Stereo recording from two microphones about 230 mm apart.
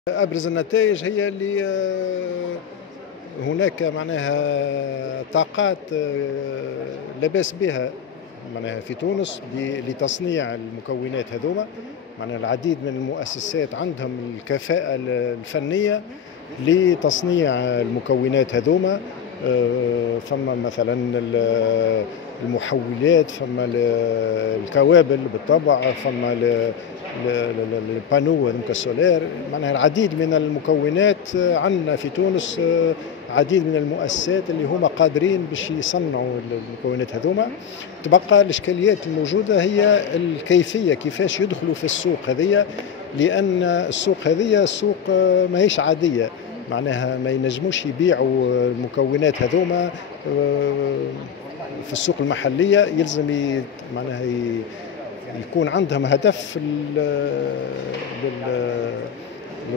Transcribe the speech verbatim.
أبرز النتائج هي اللي هناك معناها طاقات لا بأس بها معناها في تونس لتصنيع المكونات هذوما، معناها العديد من المؤسسات عندهم الكفاءة الفنية لتصنيع المكونات هذوما. فما مثلا المحولات، فما الكوابل بالطبع، فما البانو هذوك السولير، معناها العديد من المكونات. عندنا في تونس عديد من المؤسسات اللي هما قادرين باش يصنعوا المكونات هذوما. تبقى الإشكاليات الموجودة هي الكيفية كيفاش يدخلوا في السوق هذية، لأن السوق هذية سوق ماهيش عادية، معناها ما ينجموش يبيعوا المكونات هذوما في السوق المحلية. يلزم معناها يكون عندهم هدف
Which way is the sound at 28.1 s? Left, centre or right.
Left.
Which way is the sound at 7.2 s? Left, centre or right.
Left.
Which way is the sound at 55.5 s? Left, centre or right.
Left.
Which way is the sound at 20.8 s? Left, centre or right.
Left.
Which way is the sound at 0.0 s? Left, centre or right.
Left.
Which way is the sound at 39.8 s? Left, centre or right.
Left.